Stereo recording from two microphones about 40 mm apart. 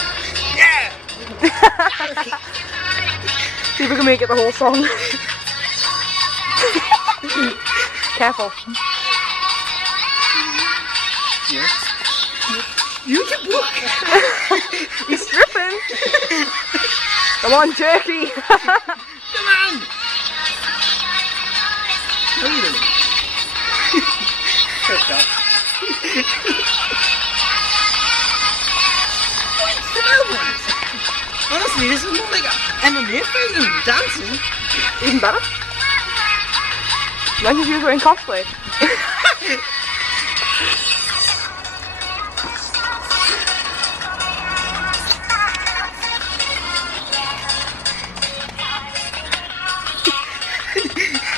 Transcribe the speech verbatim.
Yeah! See if we can make it the whole song. Careful. Yes. You can book. He's stripping. Come on, Turkey. Come on. How are you doing? Honestly, this is more like an M M A fight than dancing. Even better. Imagine if you were wearing cosplay.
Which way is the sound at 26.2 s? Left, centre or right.
Left.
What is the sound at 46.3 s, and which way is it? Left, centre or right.
Music, left.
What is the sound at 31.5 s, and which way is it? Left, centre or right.
Speech, left.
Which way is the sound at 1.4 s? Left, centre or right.
Left.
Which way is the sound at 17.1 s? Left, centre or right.
Left.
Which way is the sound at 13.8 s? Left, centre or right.
Left.